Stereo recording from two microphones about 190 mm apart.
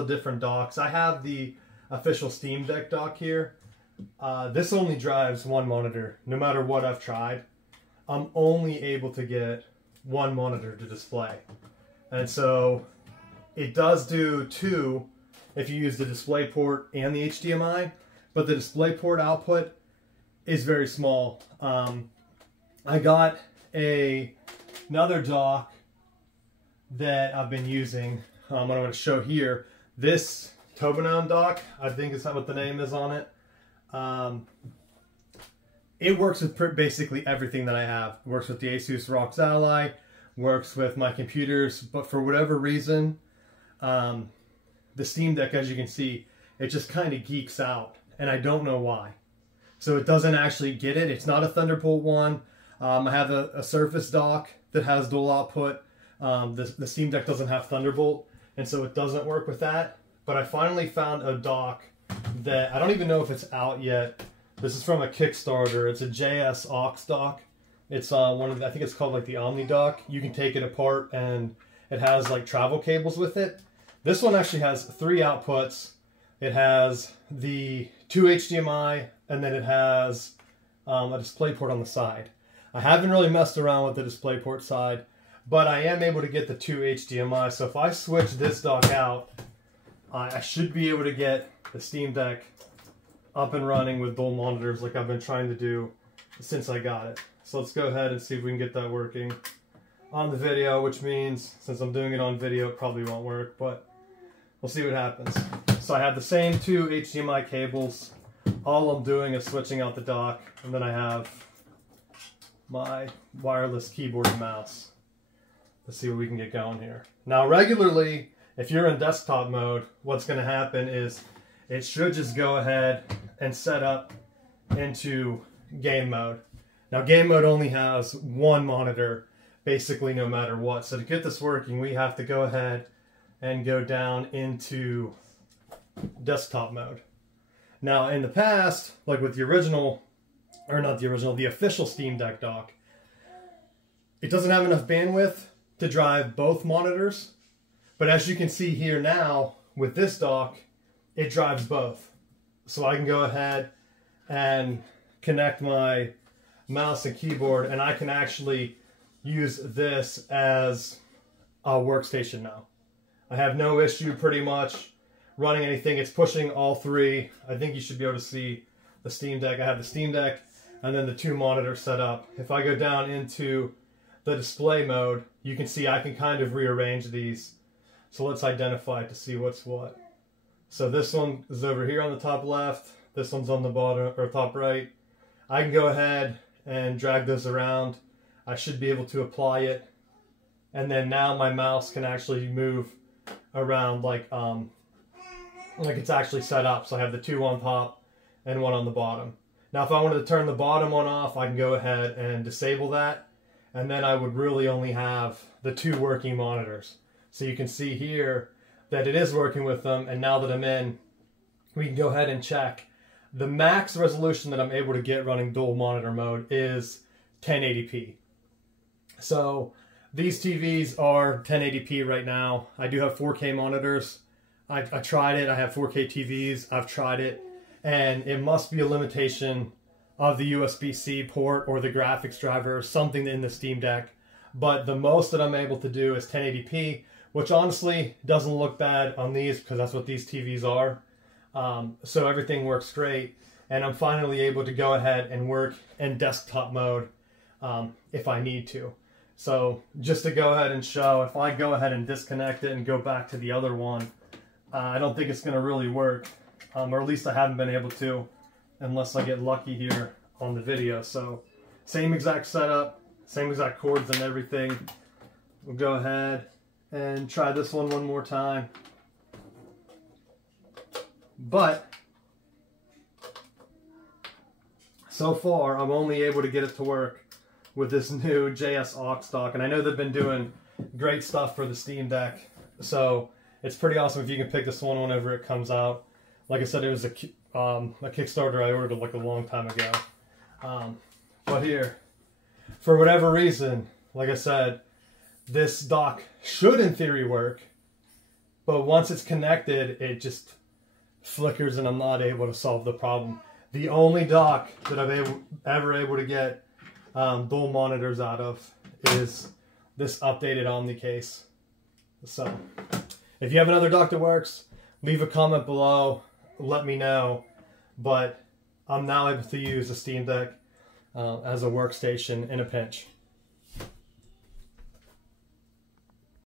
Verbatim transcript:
different docks. I have the official Steam Deck dock here. Uh, this only drives one monitor. No matter what I've tried, I'm only able to get one monitor to display. And so it does do two if you use the display port and the H D M I, but the display port output is very small. Um, I got a, another dock that I've been using, um, what I'm going to show here. This Tobanon dock, I think is what the name is on it. Um, it works with basically everything that I have. It works with the Asus R O X Ally, works with my computers, but for whatever reason, um, the Steam Deck, as you can see, it just kind of geeks out, and I don't know why. So it doesn't actually get it. It's not a Thunderbolt one. Um, I have a, a Surface dock that has dual output. Um, the, the Steam Deck doesn't have Thunderbolt, and so it doesn't work with that. But I finally found a dock that I don't even know if it's out yet. This is from a Kickstarter. It's a J S aux dock. It's uh, one of the, I think it's called like the Omni dock. You can take it apart and it has like travel cables with it. This one actually has three outputs. It has the two H D M I and then it has um, a display port on the side. I haven't really messed around with the display port side, but I am able to get the two H D M I. So if I switch this dock out, uh, I should be able to get the Steam Deck up and running with dual monitors like I've been trying to do since I got it. So let's go ahead and see if we can get that working on the video, which means since I'm doing it on video, it probably won't work, but we'll see what happens. So I have the same two H D M I cables. All I'm doing is switching out the dock, and then I have my wireless keyboard and mouse. Let's see what we can get going here. Now regularly, if you're in desktop mode, what's going to happen is it should just go ahead and set up into game mode. Now game mode only has one monitor basically no matter what. So to get this working, we have to go ahead and go down into desktop mode. Now in the past, like with the original, or not the original, the official Steam Deck dock, it doesn't have enough bandwidth to drive both monitors. But as you can see here now, with this dock, it drives both. So I can go ahead and connect my mouse and keyboard, and I can actually use this as a workstation now. I have no issue pretty much running anything. It's pushing all three. I think you should be able to see the Steam Deck. I have the Steam Deck and then the two monitors set up. If I go down into the display mode, you can see I can kind of rearrange these. So let's identify to see what's what. So this one is over here on the top left. This one's on the bottom or top right. I can go ahead and drag those around. I should be able to apply it. And then now my mouse can actually move around like um, like it's actually set up. So I have the two on top and one on the bottom. Now if I wanted to turn the bottom one off, I can go ahead and disable that. And then I would really only have the two working monitors. So you can see here that it is working with them. And now that I'm in, we can go ahead and check. The max resolution that I'm able to get running dual monitor mode is ten eighty p. So these T Vs are ten eighty p right now. I do have four K monitors. I, I tried it. I have four K T Vs. I've tried it. And it must be a limitation of the U S B C port or the graphics driver or something in the Steam Deck. But the most that I'm able to do is ten eighty p, which honestly doesn't look bad on these because that's what these T Vs are. Um, so everything works great. And I'm finally able to go ahead and work in desktop mode um, if I need to. So just to go ahead and show, if I go ahead and disconnect it and go back to the other one, uh, I don't think it's going to really work. Um, or at least I haven't been able to unless I get lucky here on the video. So same exact setup, same exact cords and everything. We'll go ahead and try this one one more time. But so far I'm only able to get it to work with this new J S aux dock, and I know they've been doing great stuff for the Steam Deck, so it's pretty awesome if you can pick this one whenever it comes out. Like I said, it was a, um, a Kickstarter I ordered like a long time ago. Um, but here, for whatever reason, like I said, this dock should in theory work, but once it's connected, it just flickers and I'm not able to solve the problem. The only dock that I've able, ever able to get um, dual monitors out of is this updated Omni case. So if you have another dock that works, leave a comment below, let me know. But I'm now able to use a Steam Deck uh, as a workstation in a pinch.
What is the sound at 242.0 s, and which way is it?
Speech, 30° right (ahead or behind).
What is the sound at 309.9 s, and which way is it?
Speech, 30° right (ahead or behind).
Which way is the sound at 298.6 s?
30° right (ahead or behind).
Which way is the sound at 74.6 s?
30° right (ahead or behind).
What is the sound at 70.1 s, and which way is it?
Speech, 35° right (ahead or behind).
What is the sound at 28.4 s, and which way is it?
Speech, 55° right (ahead or behind).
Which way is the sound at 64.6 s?
25° right (ahead or behind).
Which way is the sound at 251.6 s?
15° right (ahead or behind).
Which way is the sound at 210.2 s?
30° right (ahead or behind).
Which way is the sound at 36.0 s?
60° right (ahead or behind).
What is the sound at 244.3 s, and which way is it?
Speech, 30° right (ahead or behind).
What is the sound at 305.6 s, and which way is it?
Speech, 25° right (ahead or behind).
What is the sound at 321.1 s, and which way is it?
Speech, 35° right (ahead or behind).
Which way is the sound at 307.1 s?
20° right (ahead or behind).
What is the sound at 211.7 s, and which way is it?
Speech, 25° right (ahead or behind).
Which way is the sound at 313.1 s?
35° right (ahead or behind).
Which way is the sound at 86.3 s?
30° right (ahead or behind).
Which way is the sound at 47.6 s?
65° right (ahead or behind).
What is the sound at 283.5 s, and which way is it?
Speech, 30° right (ahead or behind).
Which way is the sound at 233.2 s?
45° right (ahead or behind).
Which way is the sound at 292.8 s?
30° right (ahead or behind).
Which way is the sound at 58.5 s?
35° right (ahead or behind).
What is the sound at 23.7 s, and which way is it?
Speech, 55° right (ahead or behind).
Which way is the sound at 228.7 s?
35° right (ahead or behind).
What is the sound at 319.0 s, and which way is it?
Speech, 30° right (ahead or behind).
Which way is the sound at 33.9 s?
10° right (ahead or behind).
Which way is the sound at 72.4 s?
35° right (ahead or behind).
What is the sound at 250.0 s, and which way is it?
Speech, 25° right (ahead or behind).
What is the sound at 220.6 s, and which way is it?
Speech, 35° right (ahead or behind).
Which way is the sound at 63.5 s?
40° right (ahead or behind).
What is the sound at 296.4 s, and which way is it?
Speech, 30° right (ahead or behind).